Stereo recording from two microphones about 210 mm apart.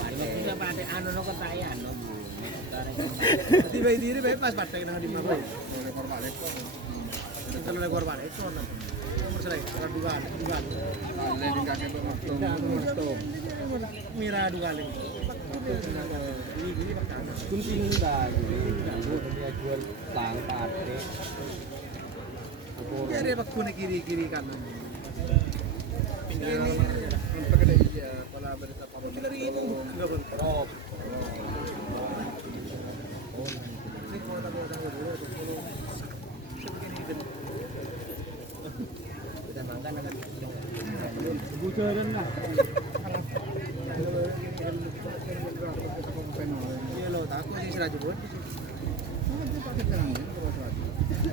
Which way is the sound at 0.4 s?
50° right (ahead or behind).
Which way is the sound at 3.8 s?
55° right (ahead or behind).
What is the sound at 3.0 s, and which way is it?
Speech, 20° left (ahead or behind).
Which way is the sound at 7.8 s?
55° right (ahead or behind).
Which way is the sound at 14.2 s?
55° right (ahead or behind).